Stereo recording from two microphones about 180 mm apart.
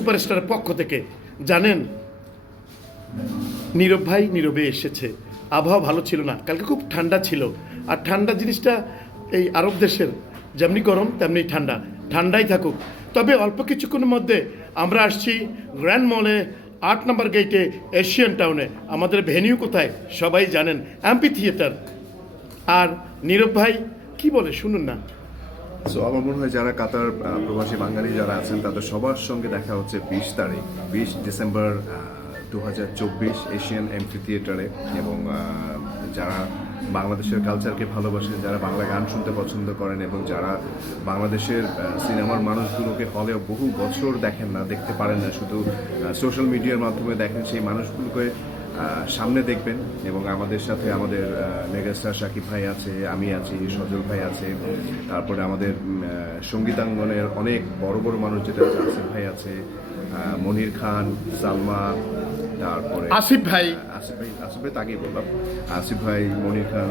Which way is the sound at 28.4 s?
10° right (ahead or behind).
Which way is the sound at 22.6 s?
5° right (ahead or behind).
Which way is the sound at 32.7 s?
15° right (ahead or behind).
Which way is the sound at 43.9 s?
10° right (ahead or behind).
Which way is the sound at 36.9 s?
10° right (ahead or behind).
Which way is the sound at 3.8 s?
5° right (ahead or behind).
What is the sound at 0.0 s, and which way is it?
Speech, 5° right (ahead or behind).